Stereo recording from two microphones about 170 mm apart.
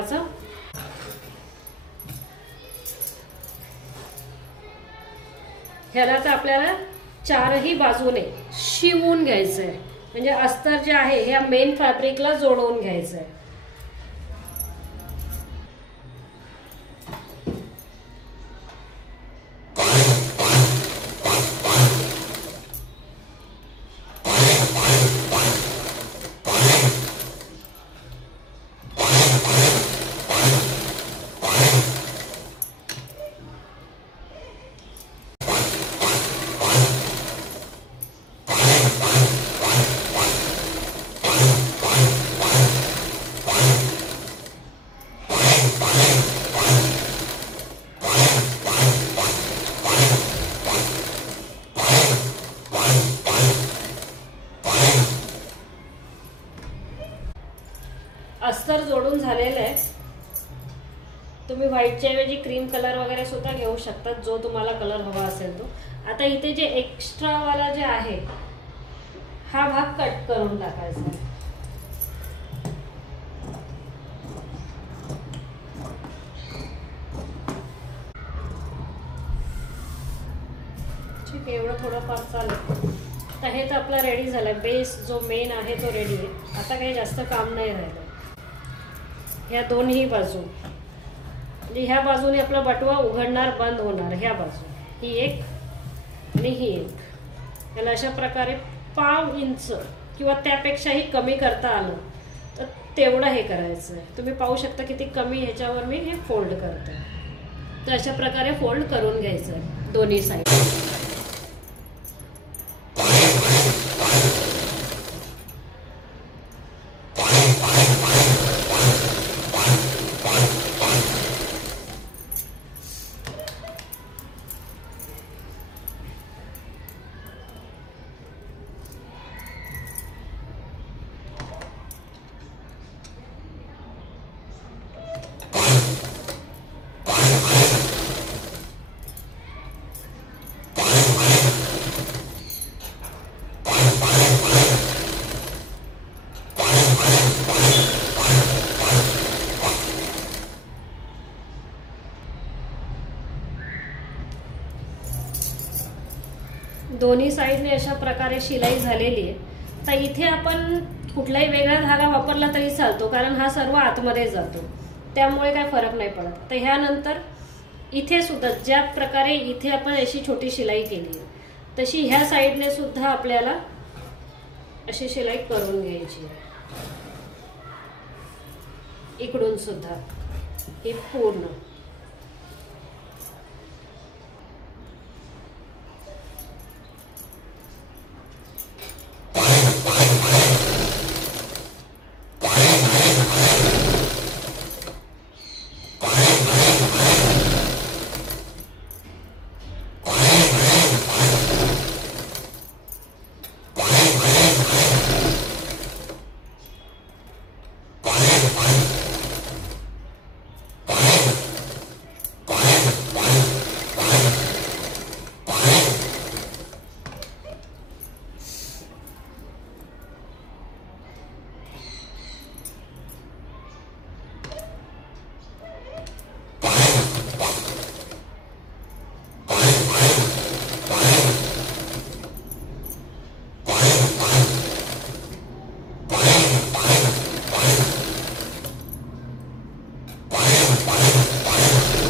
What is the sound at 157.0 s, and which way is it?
A woman's voice, 45° right (ahead or behind).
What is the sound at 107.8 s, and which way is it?
A woman's voice, 45° right (ahead or behind).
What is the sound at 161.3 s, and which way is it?
A woman's voice, 50° right (ahead or behind).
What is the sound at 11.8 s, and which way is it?
A woman's voice, 35° right (ahead or behind).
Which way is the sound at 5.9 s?
55° right (ahead or behind).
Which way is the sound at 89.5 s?
40° right (ahead or behind).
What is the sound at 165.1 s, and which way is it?
A woman's voice, 45° right (ahead or behind).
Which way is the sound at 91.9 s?
45° right (ahead or behind).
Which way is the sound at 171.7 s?
45° right (ahead or behind).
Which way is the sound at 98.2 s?
45° right (ahead or behind).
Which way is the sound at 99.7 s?
40° right (ahead or behind).